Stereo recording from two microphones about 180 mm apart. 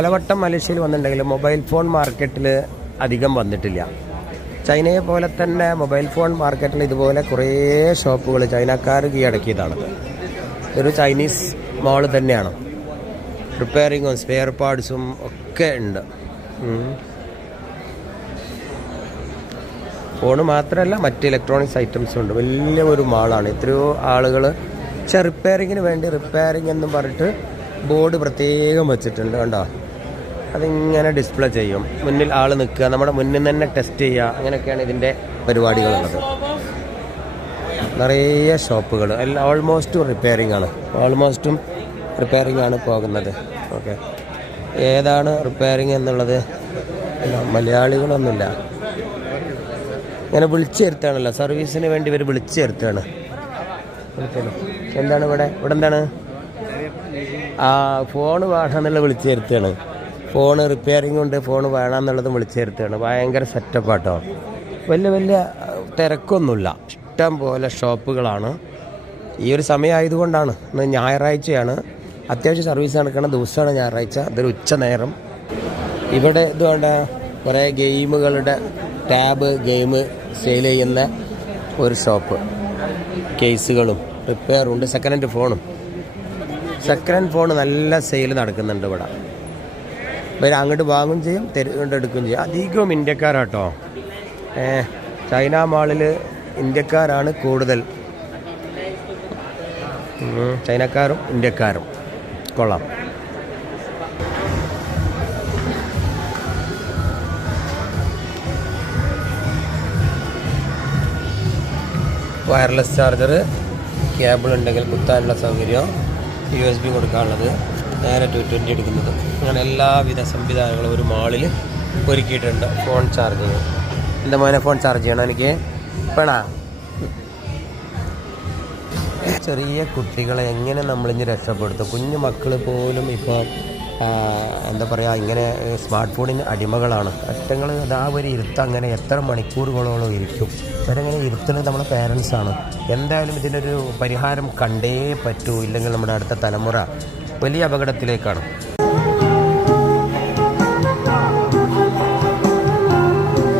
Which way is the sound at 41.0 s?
45° left (ahead or behind).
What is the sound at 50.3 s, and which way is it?
A man's voice, 25° left (ahead or behind).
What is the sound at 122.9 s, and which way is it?
Speech, 10° right (ahead or behind).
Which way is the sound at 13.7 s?
5° left (ahead or behind).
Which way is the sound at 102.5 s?
20° left (ahead or behind).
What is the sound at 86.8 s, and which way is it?
A man's voice, 20° left (ahead or behind).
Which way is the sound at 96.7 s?
20° left (ahead or behind).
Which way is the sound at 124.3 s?
10° left (ahead or behind).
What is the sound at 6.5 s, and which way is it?
Speech, 20° left (ahead or behind).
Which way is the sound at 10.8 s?
15° left (ahead or behind).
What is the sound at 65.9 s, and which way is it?
A man's voice, 5° left (ahead or behind).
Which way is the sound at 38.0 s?
20° left (ahead or behind).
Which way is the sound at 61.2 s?
15° left (ahead or behind).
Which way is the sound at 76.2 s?
25° left (ahead or behind).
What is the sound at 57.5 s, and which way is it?
Speech, 15° left (ahead or behind).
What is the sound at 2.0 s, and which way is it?
Speech, 5° left (ahead or behind).